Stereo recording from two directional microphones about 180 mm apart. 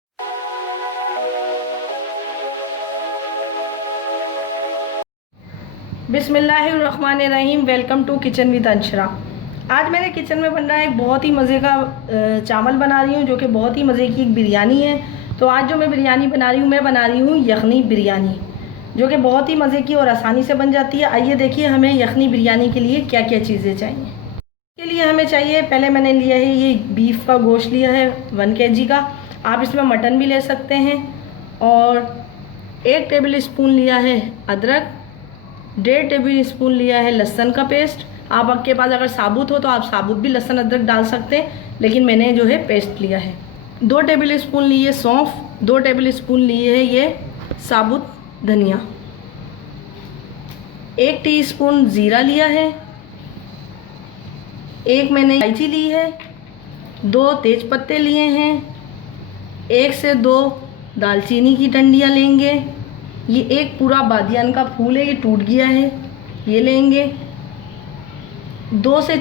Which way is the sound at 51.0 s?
30° left (ahead or behind).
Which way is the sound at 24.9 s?
40° left (ahead or behind).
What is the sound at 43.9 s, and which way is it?
A woman's voice, 35° left (ahead or behind).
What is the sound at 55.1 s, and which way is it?
A woman's voice, 30° left (ahead or behind).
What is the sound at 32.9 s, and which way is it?
A woman's voice, 45° left (ahead or behind).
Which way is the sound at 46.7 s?
35° left (ahead or behind).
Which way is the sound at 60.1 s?
45° left (ahead or behind).